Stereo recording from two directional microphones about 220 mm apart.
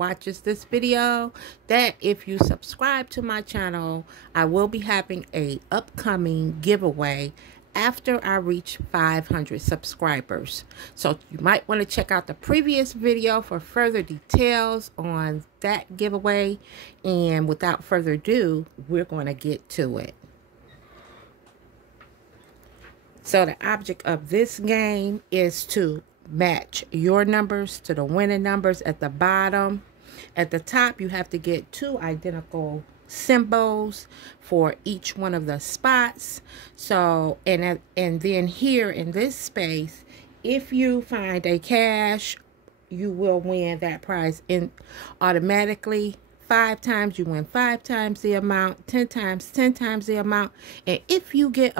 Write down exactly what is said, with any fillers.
watches this video, that if you subscribe to my channel, I will be having a upcoming giveaway after I reach five hundred subscribers. So you might want to check out the previous video for further details on that giveaway. And without further ado, we're going to get to it. So the object of this game is to match your numbers to the winning numbers at the bottom. At the top, you have to get two identical symbols for each one of the spots. So, and, and then here in this space, if you find a cash, you will win that prize in automatically. Five times, you win five times the amount, ten times, ten times the amount. And if you get a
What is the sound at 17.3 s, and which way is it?
Speech, 50° right (ahead or behind).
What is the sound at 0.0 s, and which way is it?
Speech, 45° right (ahead or behind).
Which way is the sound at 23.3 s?
50° right (ahead or behind).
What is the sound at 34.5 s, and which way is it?
A woman's voice, 50° right (ahead or behind).